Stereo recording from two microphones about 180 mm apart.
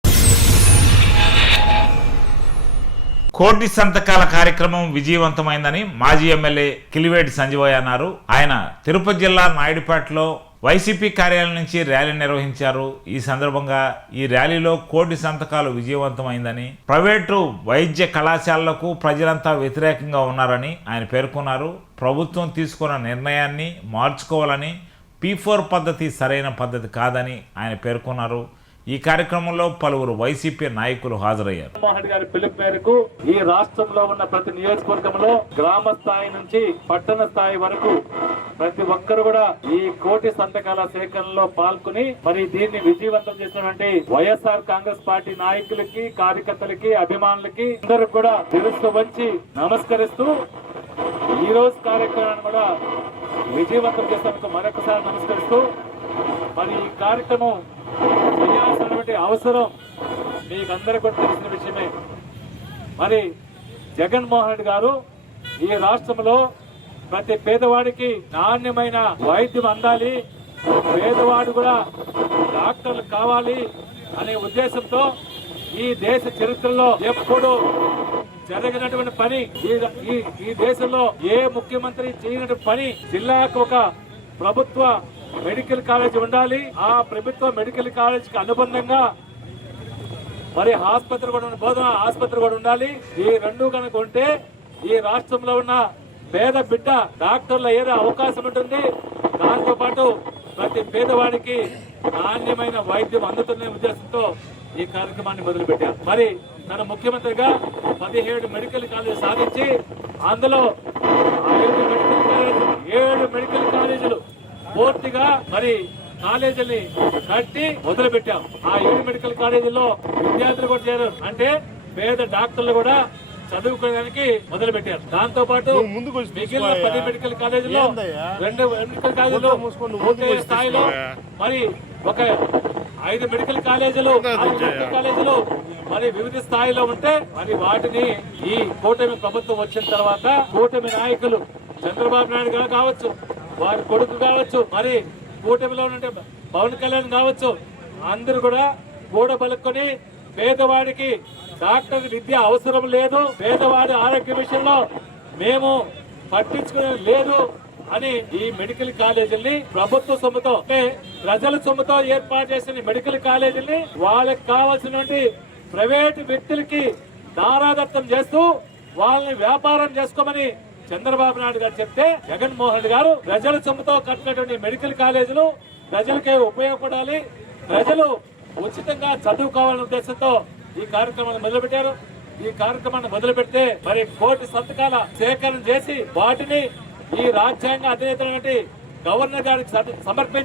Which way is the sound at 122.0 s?
40° right (ahead or behind).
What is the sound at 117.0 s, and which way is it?
A man's voice, 40° right (ahead or behind).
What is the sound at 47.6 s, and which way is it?
Speech, 40° right (ahead or behind).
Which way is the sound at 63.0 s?
35° right (ahead or behind).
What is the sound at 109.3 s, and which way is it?
A man's voice, 40° right (ahead or behind).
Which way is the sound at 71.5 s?
35° right (ahead or behind).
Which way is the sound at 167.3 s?
40° right (ahead or behind).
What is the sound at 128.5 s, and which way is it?
Speech, 50° right (ahead or behind).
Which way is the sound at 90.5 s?
35° right (ahead or behind).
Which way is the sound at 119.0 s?
35° right (ahead or behind).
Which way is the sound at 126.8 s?
30° right (ahead or behind).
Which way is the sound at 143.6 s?
40° right (ahead or behind).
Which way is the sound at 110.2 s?
40° right (ahead or behind).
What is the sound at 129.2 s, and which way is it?
Speech, 30° right (ahead or behind).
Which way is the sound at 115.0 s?
45° right (ahead or behind).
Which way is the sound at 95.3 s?
35° right (ahead or behind).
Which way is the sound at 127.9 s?
10° right (ahead or behind).